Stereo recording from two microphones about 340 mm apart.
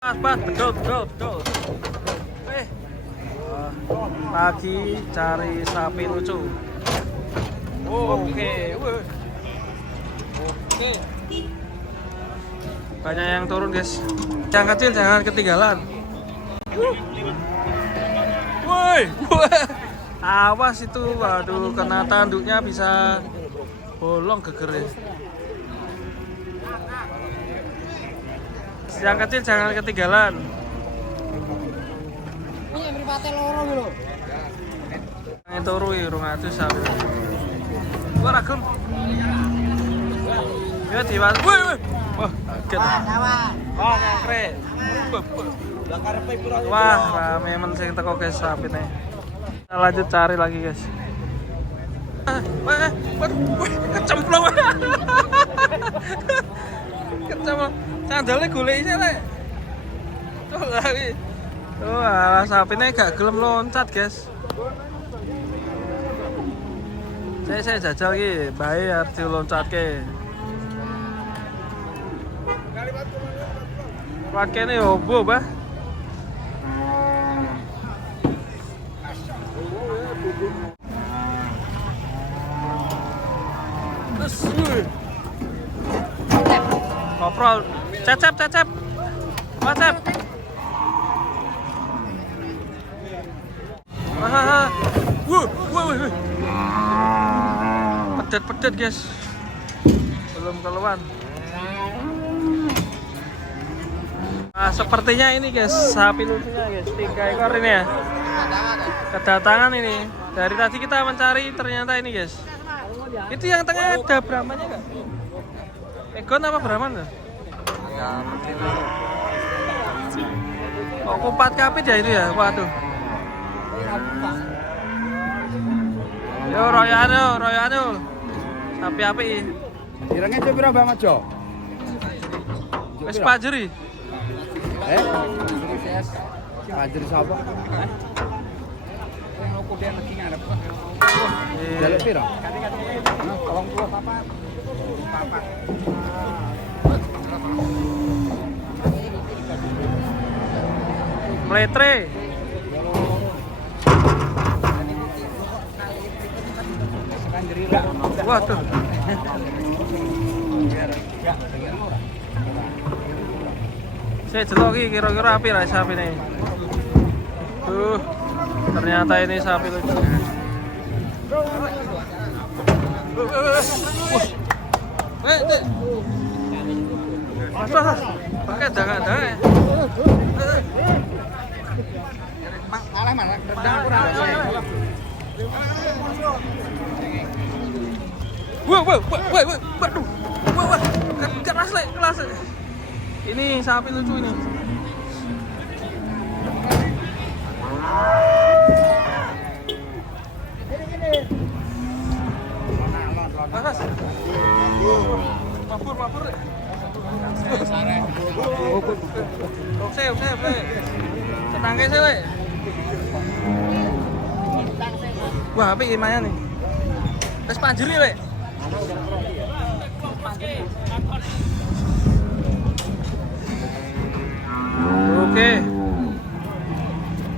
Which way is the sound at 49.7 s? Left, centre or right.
Centre.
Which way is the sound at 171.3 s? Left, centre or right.
Centre.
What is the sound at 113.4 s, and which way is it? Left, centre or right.
Speech, centre.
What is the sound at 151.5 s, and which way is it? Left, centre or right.
Speech, centre.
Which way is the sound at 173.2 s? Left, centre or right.
Centre.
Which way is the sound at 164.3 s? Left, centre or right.
Centre.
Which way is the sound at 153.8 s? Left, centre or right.
Centre.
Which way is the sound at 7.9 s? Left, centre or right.
Centre.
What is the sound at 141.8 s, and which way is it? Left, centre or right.
Speech, left.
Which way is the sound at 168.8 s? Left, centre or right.
Centre.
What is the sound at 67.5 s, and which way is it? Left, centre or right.
Speech, centre.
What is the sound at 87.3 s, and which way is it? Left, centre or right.
Speech, centre.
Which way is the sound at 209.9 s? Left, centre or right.
Centre.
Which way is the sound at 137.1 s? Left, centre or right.
Left.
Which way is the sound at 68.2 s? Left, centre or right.
Centre.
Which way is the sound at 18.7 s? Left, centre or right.
Centre.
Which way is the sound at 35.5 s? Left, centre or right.
Centre.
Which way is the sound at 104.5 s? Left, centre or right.
Centre.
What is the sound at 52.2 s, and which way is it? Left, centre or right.
Speech, centre.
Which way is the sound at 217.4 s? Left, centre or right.
Centre.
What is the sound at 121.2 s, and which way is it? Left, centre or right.
Speech, centre.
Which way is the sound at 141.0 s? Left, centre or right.
Centre.